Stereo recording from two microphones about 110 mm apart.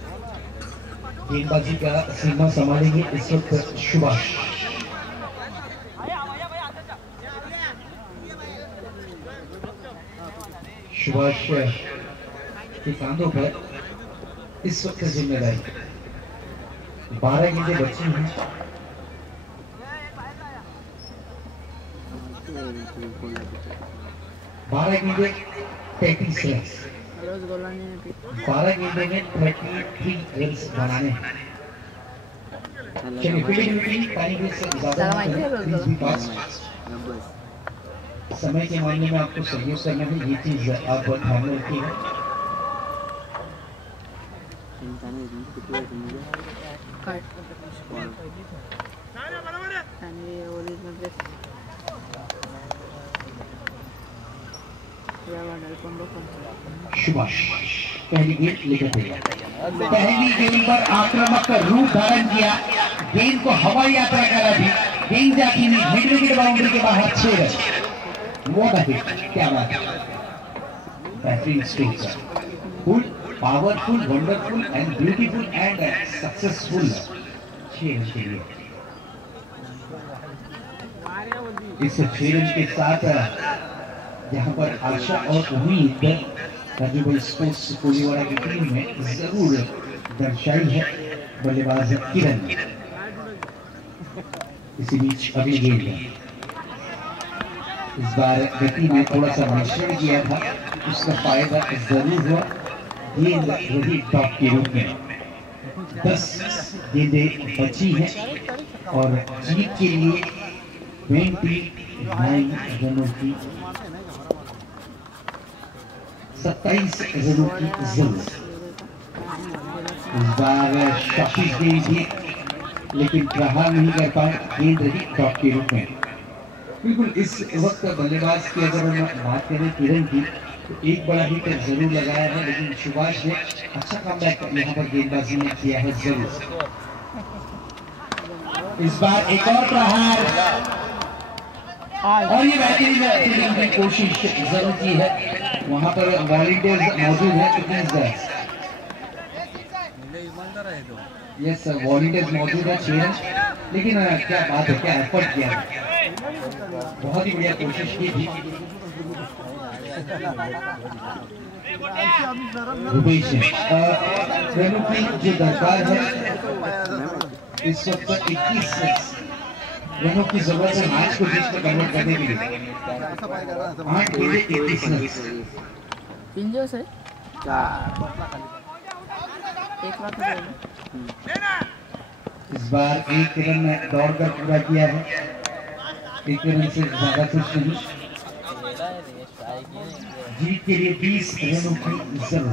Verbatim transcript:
गेंदबाजी का सीमा संभालेंगे इस वक्त सुभाष। सुभाष के कांधों पर इस वक्त जिम्मेदारी बारह गेंदें बची हैं। बारह गेंदें पैंतीस रन, बारह गेंदों में थर्टी थ्री रन बनाने। चलिए फील्डिंग मीटिंग टाइम से ज्यादा समय के मामले में आपको सहयोग करना है, ये चीज आप ध्यान में रखिएगा। सुभाष पहली गेंद लेकर पहली गेंद पर आक्रामक का रूप धारण किया, गेंद को हवाई यात्रा करा भी, गेंद जाती नहीं, मिड विकेट बाउंड्री के बाहर छह रन। What a hit! क्या बात है, बेहतरीन stroke, full powerful, wonderful and beautiful and successful छह रन के लिए। इस छह रन के साथ यहाँ पर आशा और उम्मीद राजू स्पोर्ट्स कोलीवाड़ा की टीम में जरूर दर्शाई है। बल्लेबाज किरण, इसी बीच अगली गेंद इस बार गति में थोड़ा सा मिश्रण किया था, उसका फायदा जरूर हुआ। गेंद रही टॉप के रूप में। दस गेंदें बची हैं और जीत के लिए उनतीस रनों की सत्ताईस रनों की जरूरत। इस बार शॉपिंग गेंद थी लेकिन प्रहार नहीं कर पाए, गेंद रही टॉप के रूप में। बिल्कुल इस वक्त बल्लेबाज की अगर हम बात करें किरण की, तो एक बड़ा हिट जरूर लगाया है, लेकिन सुभाष ने अच्छा कमबैक यहाँ पर गेंदबाजी में किया है जरूर। इस बार एक और प्रहार और ये बेहतरीन फील्डिंग की कोशिश जरूर की है। वहां पर वॉलंटियर्स मौजूद है, तो प्लीज यस वॉलंटियर्स मौजूद है। छह रन, लेकिन क्या बात है, क्या एफर्ट किया है, बहुत ही बढ़िया कोशिश की थी। रुपेश रनों की जो दरकार है इस वक्त इक्कीस रनों की जरूरत है मैच को जीत में कन्वर्ट करने के लिए। आठ गेंदें इक्कीस रन, पिंजो से एक लाख। इस बार एक रन दौड़कर पूरा किया है, एक रन से ज्यादा कुछ नहीं। जीत के लिए बीस रनों की जरूरत।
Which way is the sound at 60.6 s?
25° right (ahead or behind).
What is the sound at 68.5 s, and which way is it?
Speech, 35° right (ahead or behind).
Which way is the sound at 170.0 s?
40° right (ahead or behind).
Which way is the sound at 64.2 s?
15° right (ahead or behind).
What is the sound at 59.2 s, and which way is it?
Speech, 5° left (ahead or behind).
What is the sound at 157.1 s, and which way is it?
A man's voice, 35° right (ahead or behind).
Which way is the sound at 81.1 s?
30° right (ahead or behind).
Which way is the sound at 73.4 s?
35° right (ahead or behind).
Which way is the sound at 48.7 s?
Centre (ahead or behind).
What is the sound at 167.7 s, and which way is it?
A man's voice, 35° right (ahead or behind).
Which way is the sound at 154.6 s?
35° right (ahead or behind).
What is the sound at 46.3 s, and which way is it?
Speech, centre (ahead or behind).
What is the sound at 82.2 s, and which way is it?
Speech, 40° right (ahead or behind).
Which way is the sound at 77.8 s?
50° right (ahead or behind).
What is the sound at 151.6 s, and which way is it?
A man's voice, 35° right (ahead or behind).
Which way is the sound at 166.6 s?
35° right (ahead or behind).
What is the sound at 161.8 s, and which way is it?
A man's voice, 35° right (ahead or behind).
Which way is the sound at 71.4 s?
30° right (ahead or behind).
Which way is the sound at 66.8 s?
35° right (ahead or behind).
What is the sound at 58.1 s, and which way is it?
Speech, 60° right (ahead or behind).